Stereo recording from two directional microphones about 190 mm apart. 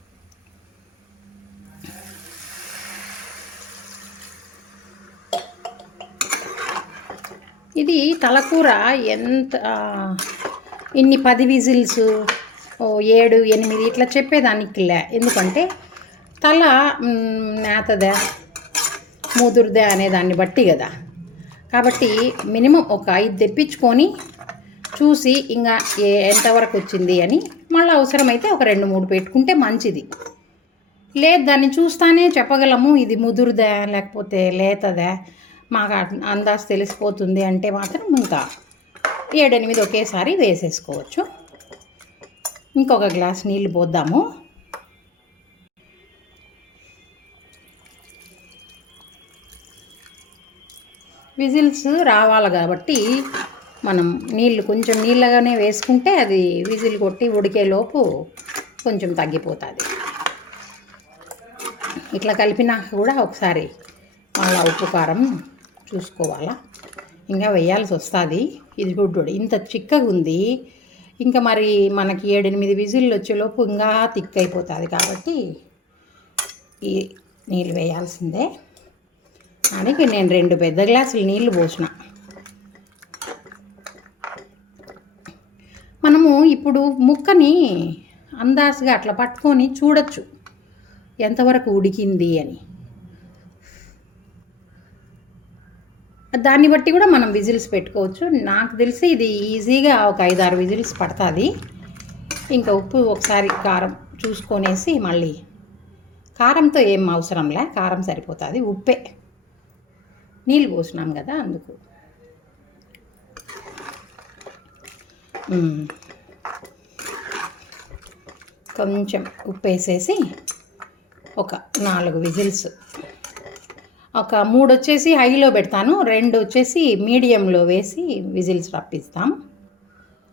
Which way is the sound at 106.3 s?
40° left (ahead or behind).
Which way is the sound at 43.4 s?
40° left (ahead or behind).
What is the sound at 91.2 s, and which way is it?
A woman's voice, 40° left (ahead or behind).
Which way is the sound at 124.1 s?
35° left (ahead or behind).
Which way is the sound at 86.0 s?
35° left (ahead or behind).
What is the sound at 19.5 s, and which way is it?
A woman's voice, 40° left (ahead or behind).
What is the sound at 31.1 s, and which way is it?
A woman's voice, 40° left (ahead or behind).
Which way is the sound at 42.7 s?
40° left (ahead or behind).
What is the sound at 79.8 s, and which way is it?
A woman's voice, 40° left (ahead or behind).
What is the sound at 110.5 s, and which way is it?
Speech, 45° left (ahead or behind).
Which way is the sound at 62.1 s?
40° left (ahead or behind).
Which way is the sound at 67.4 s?
40° left (ahead or behind).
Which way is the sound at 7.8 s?
40° left (ahead or behind).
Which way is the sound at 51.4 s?
40° left (ahead or behind).